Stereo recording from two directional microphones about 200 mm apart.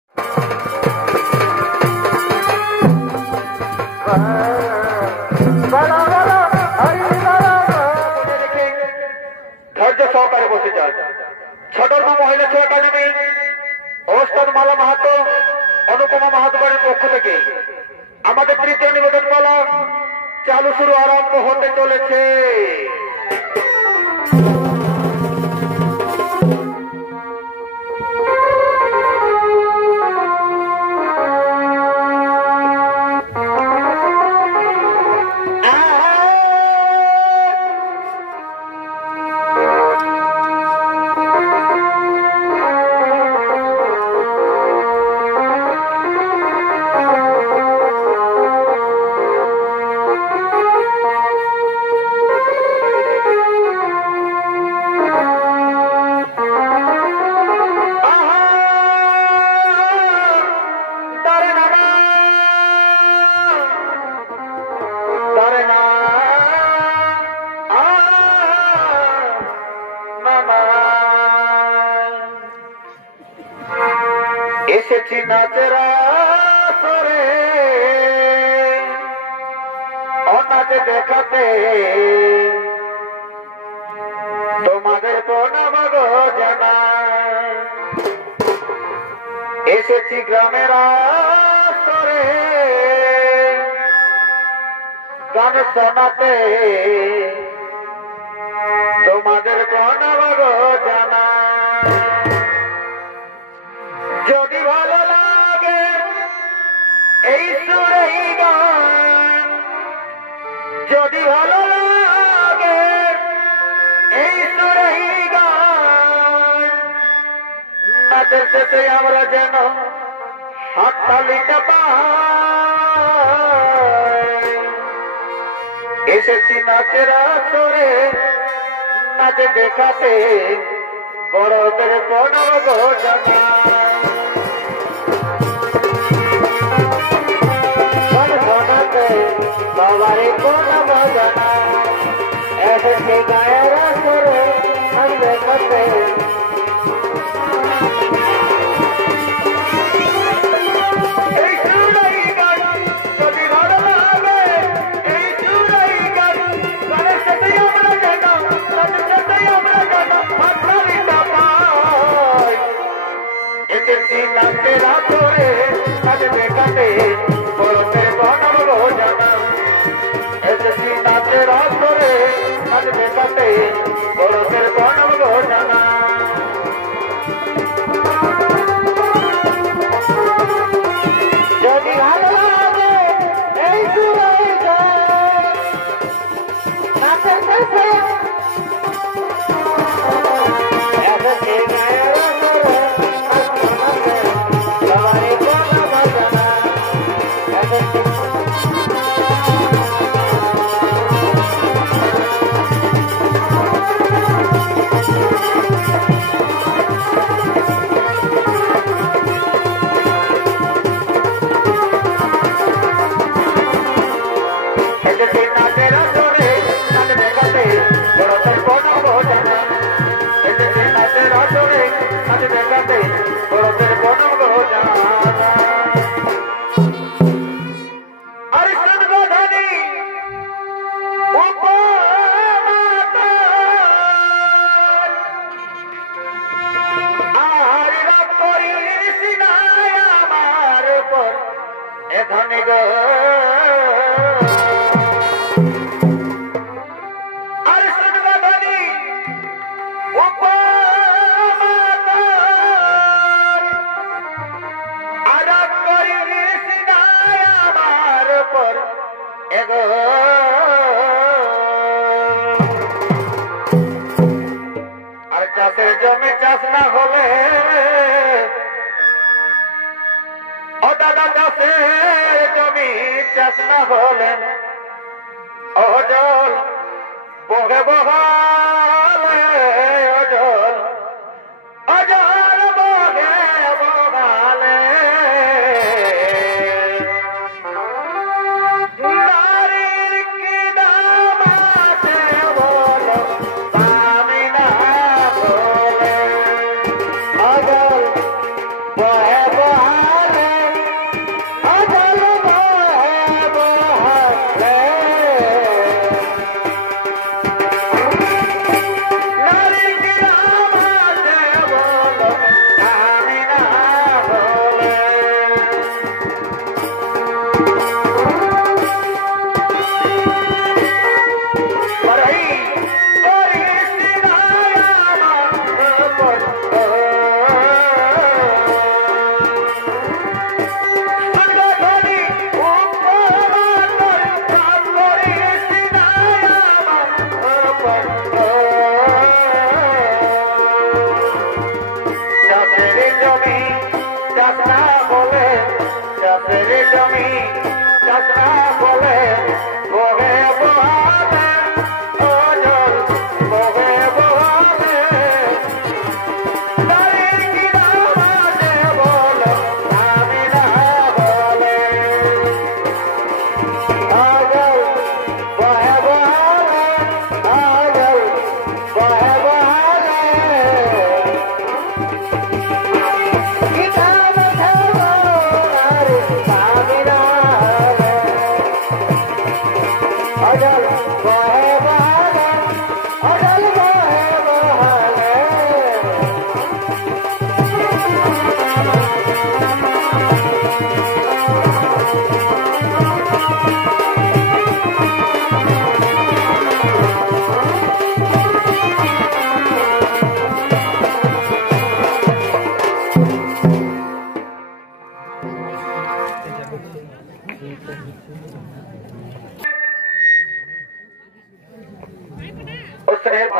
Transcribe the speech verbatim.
ধৈর্য সহকারে বসে যান। ছোটরমা মহিলা ছৌ একাডেমি অবস্থান মালা মাহাতো অনুপমা মাহাতো বাড়ির পক্ষ থেকে আমাদের তৃতীয় নিবেদন মালা চালু শুরু আরম্ভ হতে চলেছে। এসেছি নাচের আসরে অনাচ দেখাতে তোমাদের প্রণাম গো জানাই। এসেছি গ্রামের আসরে গান শোনাতে তোমাদের প্রণাম গো জানাই। যদি ভালো লাগে এই সুরে গান, যদি ভালো লাগে এই সুরে গান, নাচের শেষে আমরা যেন হাততালিটা পাই। এসেছি নাচের আসরে নাচ দেখাতে বড়দের প্রণাম গো জানাই। বাবারে প্রণাম জানাই। এসেছি গায়ের আসরে নাচ দেখাতে বড়দের প্রণাম গো জানাই। যদি ভালো লাগে এই সুরে গান, নাচের শেষে এসেছি গায়ের আসরে সবারই প্রণাম জানাই। এসেছি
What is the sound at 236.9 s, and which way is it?
Music, 40° right (ahead or behind).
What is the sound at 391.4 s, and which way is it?
Music, 35° right (ahead or behind).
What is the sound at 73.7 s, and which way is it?
Music, 5° right (ahead or behind).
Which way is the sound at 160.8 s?
40° right (ahead or behind).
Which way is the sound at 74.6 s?
40° right (ahead or behind).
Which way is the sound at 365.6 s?
40° right (ahead or behind).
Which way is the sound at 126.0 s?
40° right (ahead or behind).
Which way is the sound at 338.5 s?
40° right (ahead or behind).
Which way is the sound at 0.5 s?
55° right (ahead or behind).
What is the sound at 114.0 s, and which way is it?
Music, 40° right (ahead or behind).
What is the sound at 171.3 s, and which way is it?
Music, 40° right (ahead or behind).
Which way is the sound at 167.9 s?
40° right (ahead or behind).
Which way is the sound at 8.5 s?
40° right (ahead or behind).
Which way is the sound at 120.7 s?
40° right (ahead or behind).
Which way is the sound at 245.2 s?
20° left (ahead or behind).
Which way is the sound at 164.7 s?
40° right (ahead or behind).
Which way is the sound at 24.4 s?
10° left (ahead or behind).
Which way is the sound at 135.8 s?
15° left (ahead or behind).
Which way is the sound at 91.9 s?
40° right (ahead or behind).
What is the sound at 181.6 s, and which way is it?
Music, 40° right (ahead or behind).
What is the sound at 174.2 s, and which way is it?
Music, 40° right (ahead or behind).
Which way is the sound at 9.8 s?
40° right (ahead or behind).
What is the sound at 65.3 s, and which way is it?
Music, 40° right (ahead or behind).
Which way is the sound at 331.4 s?
40° right (ahead or behind).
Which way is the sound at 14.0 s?
40° right (ahead or behind).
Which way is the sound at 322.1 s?
40° right (ahead or behind).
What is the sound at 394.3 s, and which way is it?
Music, 35° right (ahead or behind).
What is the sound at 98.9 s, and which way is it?
Music, 40° right (ahead or behind).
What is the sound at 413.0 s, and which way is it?
Music, 40° right (ahead or behind).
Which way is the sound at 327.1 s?
40° right (ahead or behind).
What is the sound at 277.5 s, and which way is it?
Music, 40° right (ahead or behind).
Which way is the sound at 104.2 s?
40° right (ahead or behind).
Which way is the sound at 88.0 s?
15° left (ahead or behind).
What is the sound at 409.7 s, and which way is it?
Music, 40° right (ahead or behind).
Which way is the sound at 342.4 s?
40° right (ahead or behind).